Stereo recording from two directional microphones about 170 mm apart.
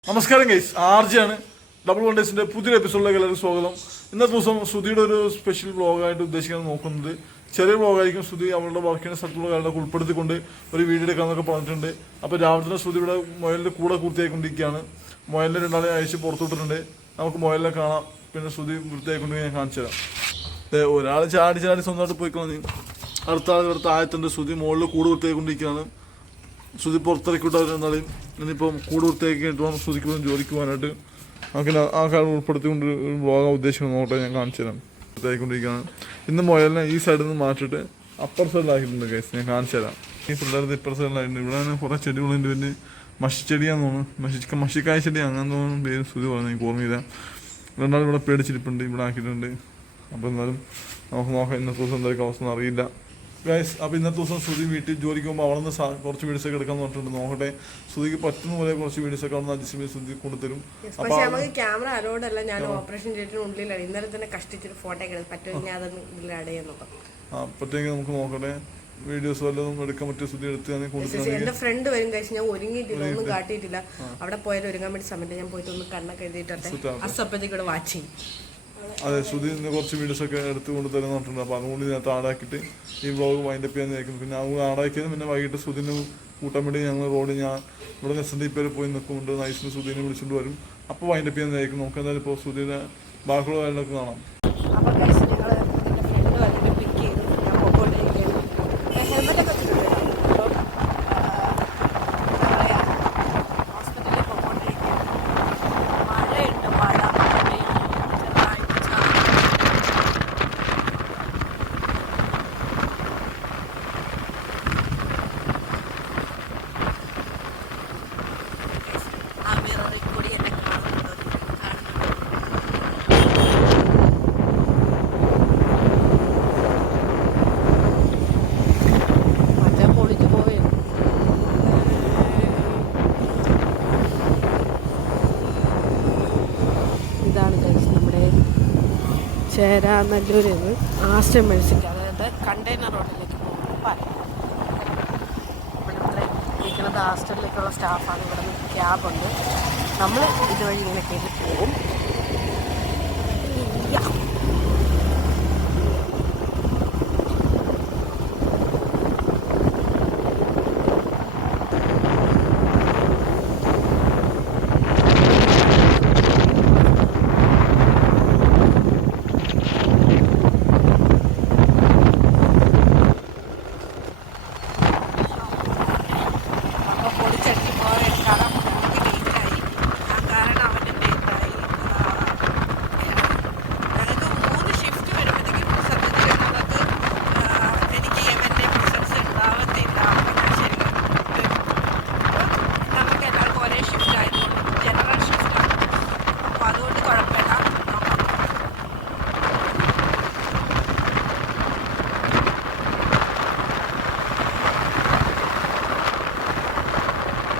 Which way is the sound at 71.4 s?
15° left (ahead or behind).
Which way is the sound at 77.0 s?
30° left (ahead or behind).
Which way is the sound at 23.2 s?
5° right (ahead or behind).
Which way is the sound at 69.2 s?
Centre (ahead or behind).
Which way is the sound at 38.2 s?
30° right (ahead or behind).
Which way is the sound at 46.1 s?
Centre (ahead or behind).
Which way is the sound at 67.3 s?
Centre (ahead or behind).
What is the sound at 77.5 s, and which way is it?
A woman's voice, 15° left (ahead or behind).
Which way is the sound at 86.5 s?
Centre (ahead or behind).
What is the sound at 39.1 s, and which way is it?
Speech, 10° right (ahead or behind).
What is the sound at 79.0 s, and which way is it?
A man's voice, centre (ahead or behind).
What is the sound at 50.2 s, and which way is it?
A woman's voice, 10° left (ahead or behind).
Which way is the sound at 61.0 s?
15° left (ahead or behind).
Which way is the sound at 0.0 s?
Centre (ahead or behind).